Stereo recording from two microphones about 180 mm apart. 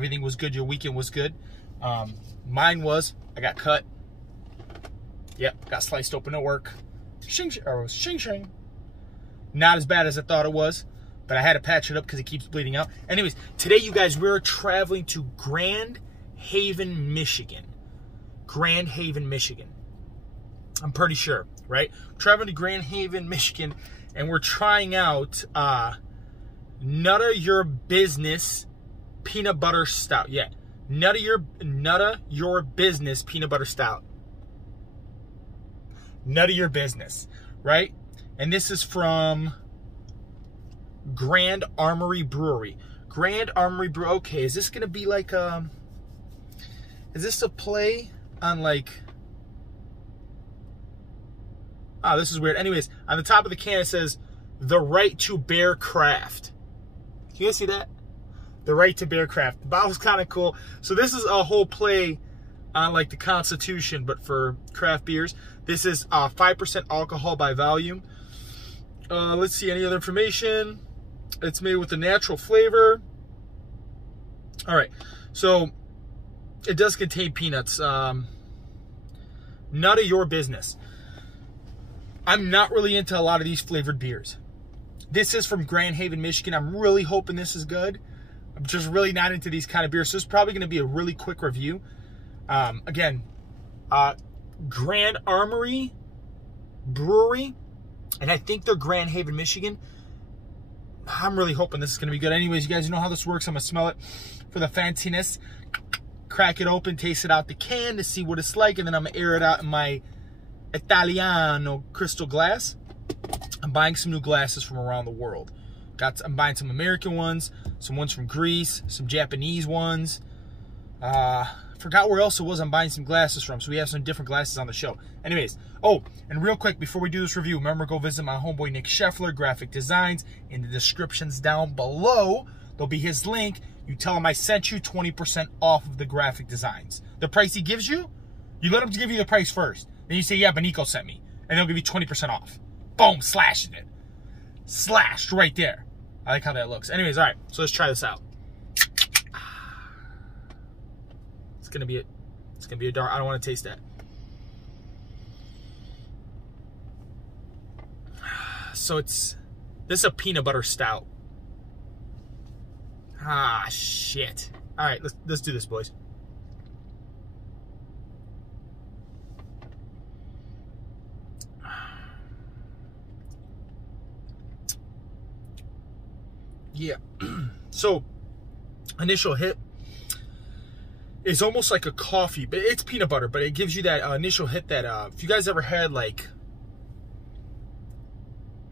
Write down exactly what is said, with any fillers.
everything was good, your weekend was good. Um, mine was, I got cut. Yep, got sliced open at work. Shing, or shing, shing. Not as bad as I thought it was, but I had to patch it up because it keeps bleeding out. Anyways, today, you guys, we're traveling to Grand Haven, Michigan. Grand Haven, Michigan. I'm pretty sure, right? We're traveling to Grand Haven, Michigan, and we're trying out uh, Nut of Your Business Peanut Butter Stout. Yeah, Nut of Your, Nut of Your Business Peanut Butter Stout. Nut of Your Business, right? And this is from Grand Armory Brewery. Grand Armory Brewery. Okay, is this going to be like a... Is this a play on like... Oh, this is weird. Anyways, on the top of the can it says, the right to bear craft. Can you guys see that? The right to bear craft. The bottle's kind of cool. So this is a whole play on like the Constitution, but for craft beers. This is uh, five percent alcohol by volume. Uh, let's see, any other information? It's made with a natural flavor. All right, so it does contain peanuts. Um, Nut of Your Business. I'm not really into a lot of these flavored beers. This is from Grand Haven, Michigan. I'm really hoping this is good. I'm just really not into these kind of beers. So it's probably going to be a really quick review. Um, again, uh, Grand Armory Brewery. And I think they're Grand Haven, Michigan. I'm really hoping this is going to be good. Anyways, you guys know how this works. I'm going to smell it for the fanciness. Crack it open, taste it out the can to see what it's like. And then I'm going to air it out in my Italiano crystal glass. I'm buying some new glasses from around the world. Got, I'm buying some American ones, some ones from Greece, some Japanese ones. Uh, forgot where else it was I'm buying some glasses from, so we have some different glasses on the show. Anyways, oh, and real quick, before we do this review, remember, go visit my homeboy Nick Scheffler, Graphic Designs, in the descriptions down below. There'll be his link. You tell him I sent you twenty percent off of the graphic designs. The price he gives you, you let him give you the price first. Then you say, yeah, but Nico sent me. And they'll give you twenty percent off. Boom, slashing it. Slashed right there. I like how that looks. Anyways, all right, so let's try this out. It's gonna be a, it's gonna be a dark. I don't want to taste that. So it's, this is a peanut butter stout. Ah, shit. All right, let's let's do this, boys. Yeah. So, initial hit is almost like a coffee, but it's peanut butter, but it gives you that uh, initial hit that, uh, if you guys ever had like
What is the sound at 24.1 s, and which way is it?
Speech, 10° left (ahead or behind).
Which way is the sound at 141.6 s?
5° left (ahead or behind).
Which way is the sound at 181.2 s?
10° left (ahead or behind).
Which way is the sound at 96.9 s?
10° left (ahead or behind).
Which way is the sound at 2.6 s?
5° left (ahead or behind).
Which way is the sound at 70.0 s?
5° left (ahead or behind).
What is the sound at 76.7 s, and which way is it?
Speech, 5° left (ahead or behind).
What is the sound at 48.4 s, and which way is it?
Speech, 5° left (ahead or behind).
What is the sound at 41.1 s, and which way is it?
Speech, 5° left (ahead or behind).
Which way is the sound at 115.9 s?
5° left (ahead or behind).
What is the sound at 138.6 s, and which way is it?
Speech, 10° left (ahead or behind).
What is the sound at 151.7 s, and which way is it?
Speech, 15° left (ahead or behind).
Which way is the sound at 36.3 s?
15° left (ahead or behind).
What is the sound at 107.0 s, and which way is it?
Speech, 5° left (ahead or behind).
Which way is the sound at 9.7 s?
5° left (ahead or behind).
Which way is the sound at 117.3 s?
5° left (ahead or behind).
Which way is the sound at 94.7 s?
10° left (ahead or behind).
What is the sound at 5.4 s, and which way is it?
A man's voice, 5° left (ahead or behind).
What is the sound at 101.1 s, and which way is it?
Speech, 15° left (ahead or behind).